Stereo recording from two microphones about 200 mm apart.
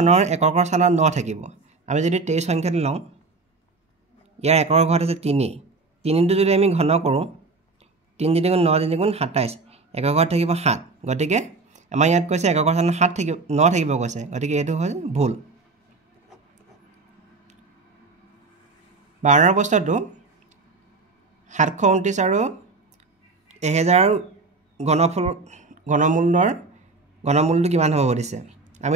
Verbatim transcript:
নৰ এককৰ স্থানত ন থাকিব আমি যদি তেইছ সংখ্যাটো লওঁ ইয়াৰ একৰ ঘৰত আছে তিনি তিনিটো যদি আমি ঘন কৰোঁ তিনি তিনি গুণ ন তিনি গুণ সাতাইছ একৰ ঘৰত থাকিব সাত গতিকে আমাৰ ইয়াত কৈছে এককৰ স্থানত সাত থাকিব ন থাকিব কৈছে গতিকে এইটো হ'ল ভুল বাৰ নম্বৰ প্ৰশ্নটো সাতশ ঊনত্ৰিছ আৰু এহেজাৰ ঘনফল ঘনমূলৰ ঘনমূলটো কিমান হ'ব দিছে আমি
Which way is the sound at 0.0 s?
35° right (ahead or behind).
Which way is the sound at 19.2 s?
35° right (ahead or behind).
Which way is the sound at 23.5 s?
35° right (ahead or behind).